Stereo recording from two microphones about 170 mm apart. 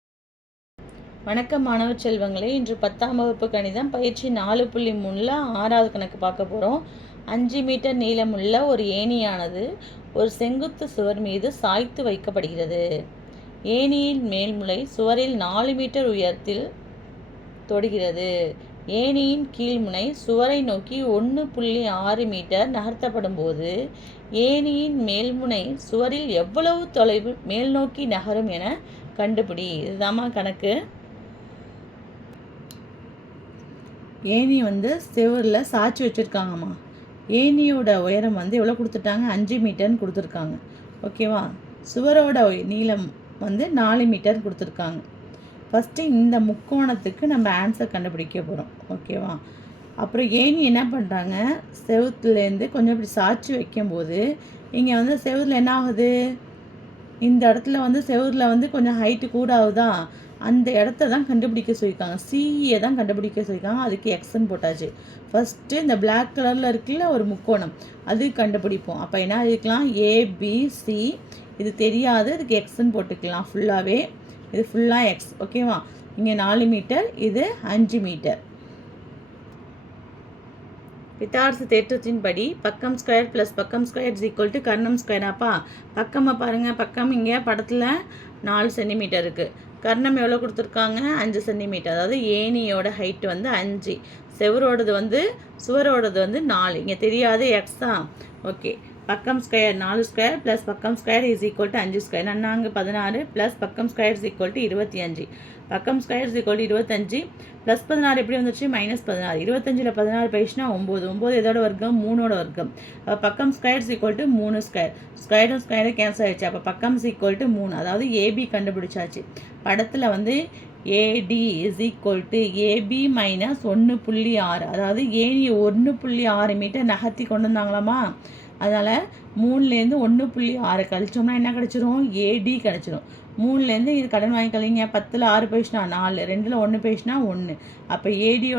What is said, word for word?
வணக்கம் மாணவ செல்வங்களே, இன்று பத்தாம் வகுப்பு கணிதம் பயிற்சி நாலு புள்ளி மூணில் ஆறாவது கணக்கு பார்க்க போகிறோம். அஞ்சு மீட்டர் நீளமுள்ள ஒரு ஏணியானது ஒரு செங்குத்து சுவர் மீது சாய்த்து வைக்கப்படுகிறது. ஏணியின் மேல்முனை சுவரில் நாலு மீட்டர் உயரத்தில் தொடுகிறது. ஏணியின் கீழ்முனை சுவரை நோக்கி ஒன்று புள்ளி ஆறு மீட்டர் நகர்த்தப்படும் போது ஏணியின் மேல்முனை சுவரில் எவ்வளவு தொலைவு மேல் நோக்கி நகரும் என கண்டுபிடி. இதுதாம்மா கணக்கு. ஏணி வந்து செவரில் சாய்ச்சி வச்சுருக்காங்கம்மா. ஏணியோட உயரம் வந்து எவ்வளோ கொடுத்துட்டாங்க? அஞ்சு மீட்டர்னு கொடுத்துருக்காங்க. ஓகேவா? சுவரோட நீளம் வந்து நாலு மீட்டர் கொடுத்துருக்காங்க. ஃபஸ்ட்டு இந்த முக்கோணத்துக்கு நம்ம ஆன்சர் கண்டுபிடிக்க போகிறோம். ஓகேவா? அப்புறம் ஏணி என்ன பண்ணுறாங்க, செவுத்துலேருந்து கொஞ்சம் இப்படி சாய்ச்சி வைக்கும்போது இங்கே வந்து செவுரில் என்ன ஆகுது, இந்த இடத்துல வந்து செவுரில் வந்து கொஞ்சம் ஹைட்டு கூட ஆகுதா, அந்த இடத்த தான் கண்டுபிடிக்க சொல்லியிருக்காங்க. சிஏ தான் கண்டுபிடிக்க சொல்லியிருக்காங்க. அதுக்கு எக்ஸ்ன்னு போட்டாச்சு. ஃபஸ்ட்டு இந்த பிளாக் கலரில் இருக்குல்ல ஒரு முக்கோணம், அது கண்டுபிடிப்போம். அப்போ என்ன இருக்கலாம், ஏபிசி, இது தெரியாது, இதுக்கு எக்ஸ்ன்னு போட்டுக்கலாம். ஃபுல்லாகவே இது ஃபுல்லாக எக்ஸ். ஓகேவா? இங்கே நாலு மீட்டர், இது அஞ்சு மீட்டர். பித்தாகரசு தேற்றத்தின்படி பக்கம் ஸ்கொயர் ப்ளஸ் பக்கம் ஸ்கொயர் இஸ் ஈக்குவல் டு கர்ணம் ஸ்கொயராப்பா. பக்கமாக பாருங்கள், பக்கம் இங்கே படத்தில் நாலு சென்டிமீட்டர் இருக்குது. கர்ணம் எவ்வளோ கொடுத்துருக்காங்க? அஞ்சு சென்டிமீட்டர். அதாவது ஏணியோட ஹைட்டு வந்து அஞ்சு, செவரோடது வந்து சுவரோடது வந்து நாலு. இங்கே தெரியாது, எக்ஸ் தான். ஓகே, பக்கம் ஸ்கொயர் நாலு ஸ்கொயர் ப்ளஸ் பக்கம் ஸ்கொயர் இஸ் ஈக்குவல் டு அஞ்சு ஸ்கொயர். நன்னாங்க பதினாறு ப்ளஸ் பக்கம் ஸ்கொயர் இஸ் ஈக்குவல் டு இருபத்தி அஞ்சு. பக்கம் ஸ்கொயர் இஸ் ஈக்குவல் டு இருபத்தஞ்சு ப்ளஸ் பதினாறு எப்படி வந்துச்சு? மைனஸ் பதினாறு. இருபத்தஞ்சில் பதினாறு போயிடுச்சுன்னா ஒம்பது. ஒம்பது எதோட வர்க்கம்? மூணோட வர்க்கம். அப்போ பக்கம் ஸ்கொயர் இஸ் ஈக்குவல் டு மூணு ஸ்கொயர். ஸ்கொயரும் ஸ்கொயரும் கேன்சல் ஆகிடுச்சு. அப்போ பக்கம் இஸ் ஈக்குவல் டு மூணு. அதாவது ஏபி கண்டுபிடிச்சாச்சு. படத்தில் வந்து ஏடி is equal to AB minus ஒன்று புள்ளி ஆறு. அதாவது ஏணி ஒன்று புள்ளி ஆறு மீட்டர் நகர்த்தி கொண்டு வந்தாங்களாமா. அதனால் மூணுலேருந்து ஒன்று புள்ளி ஆறு கழிச்சோம்னா என்ன கிடச்சிரும்? ஏடி கிடச்சிரும். மூணுலேருந்து இது கடன் வாங்கிக்கலிங்க. பத்தில் ஆறு போயிடுச்சுனா நாலு, ரெண்டில் ஒன்று போயிடுச்சுனா ஒன்று. அப்போ ஏடியோட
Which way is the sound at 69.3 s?
15° left (ahead or behind).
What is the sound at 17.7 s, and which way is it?
A woman's voice, 35° left (ahead or behind).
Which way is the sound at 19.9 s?
35° left (ahead or behind).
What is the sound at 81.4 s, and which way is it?
A woman's voice, 15° left (ahead or behind).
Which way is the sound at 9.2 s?
30° left (ahead or behind).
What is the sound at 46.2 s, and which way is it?
A woman's voice, 15° left (ahead or behind).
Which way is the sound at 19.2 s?
Centre (ahead or behind).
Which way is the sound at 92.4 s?
15° left (ahead or behind).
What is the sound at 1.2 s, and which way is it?
A woman's voice, 25° left (ahead or behind).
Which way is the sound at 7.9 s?
35° left (ahead or behind).